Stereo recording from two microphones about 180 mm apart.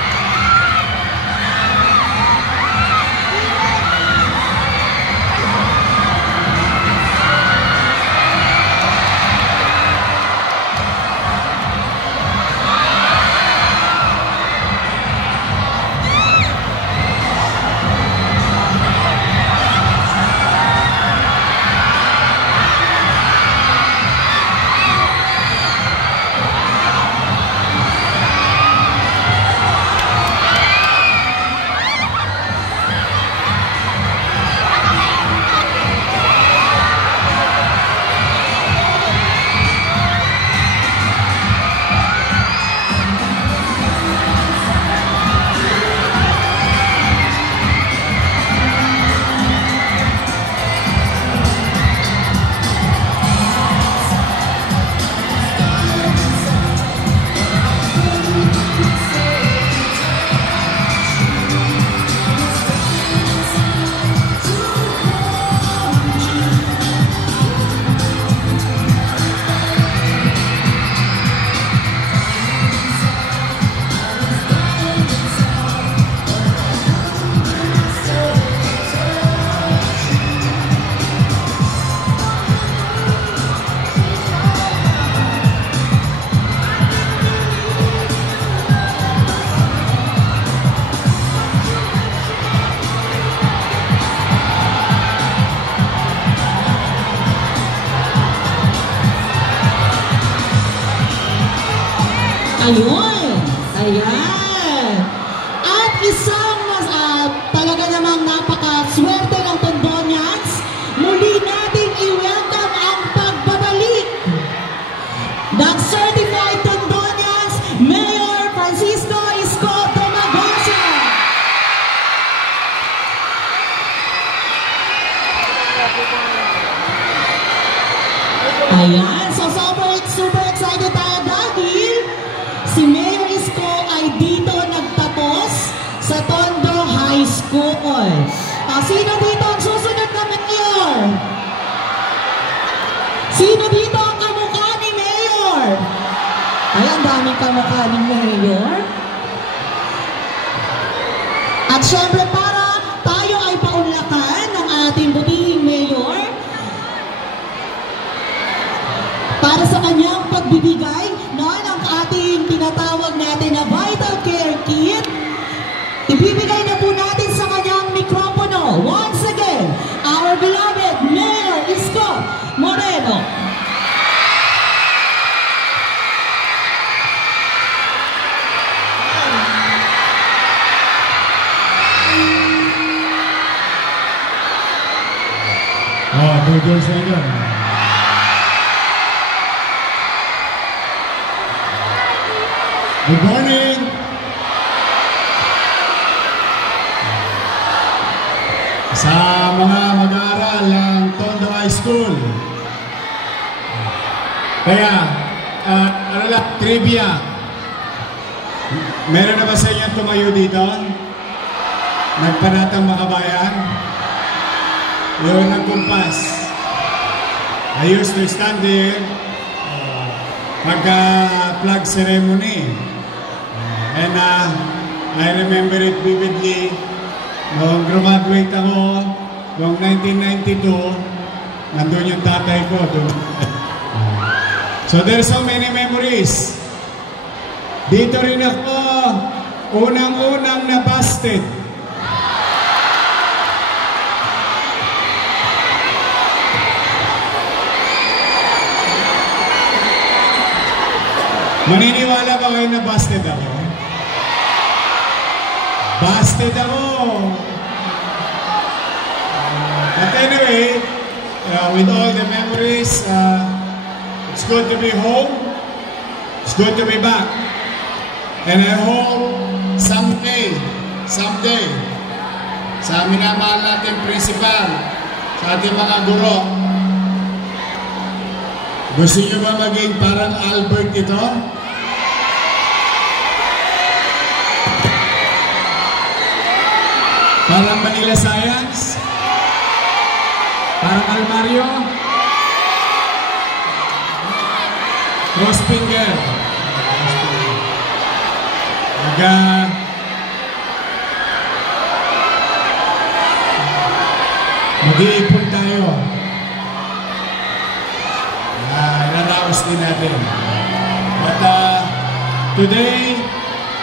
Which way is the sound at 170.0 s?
30° left (ahead or behind).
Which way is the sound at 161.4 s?
20° left (ahead or behind).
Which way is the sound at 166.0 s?
20° left (ahead or behind).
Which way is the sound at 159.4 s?
25° left (ahead or behind).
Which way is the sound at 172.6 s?
30° left (ahead or behind).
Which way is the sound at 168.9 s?
30° left (ahead or behind).